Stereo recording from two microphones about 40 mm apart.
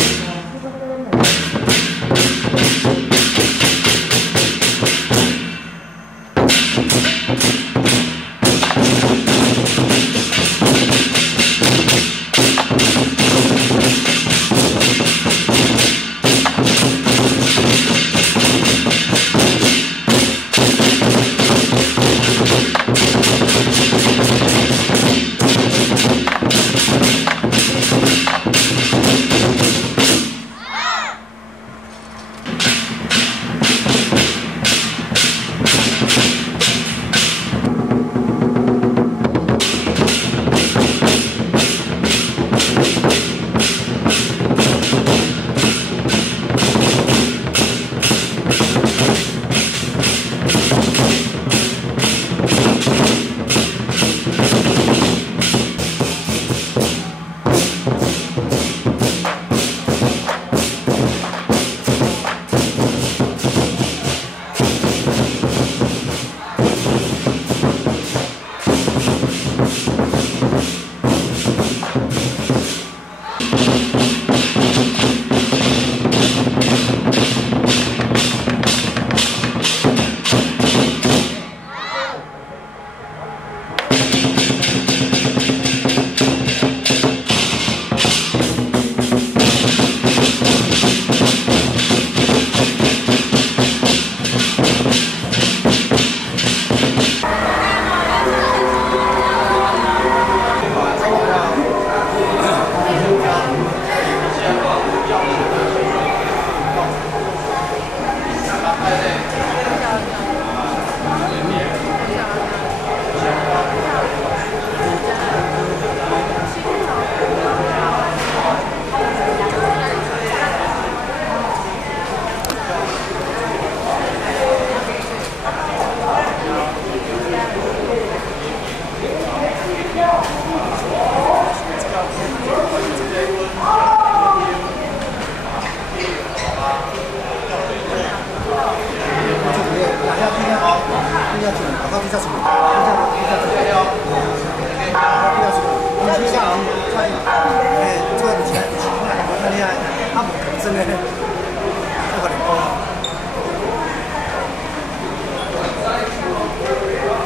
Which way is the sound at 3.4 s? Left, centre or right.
Centre.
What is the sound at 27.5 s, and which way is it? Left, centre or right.
Music, centre.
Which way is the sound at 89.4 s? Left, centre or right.
Centre.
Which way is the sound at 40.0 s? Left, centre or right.
Right.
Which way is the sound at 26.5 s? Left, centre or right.
Centre.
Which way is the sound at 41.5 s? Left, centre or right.
Centre.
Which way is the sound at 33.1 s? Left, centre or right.
Centre.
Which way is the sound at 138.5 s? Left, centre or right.
Centre.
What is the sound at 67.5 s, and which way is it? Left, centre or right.
Music, centre.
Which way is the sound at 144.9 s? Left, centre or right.
Centre.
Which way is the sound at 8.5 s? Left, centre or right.
Centre.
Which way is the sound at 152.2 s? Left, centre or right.
Centre.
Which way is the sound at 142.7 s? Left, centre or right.
Centre.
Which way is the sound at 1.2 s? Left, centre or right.
Left.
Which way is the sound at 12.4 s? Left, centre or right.
Centre.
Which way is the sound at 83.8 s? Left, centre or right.
Left.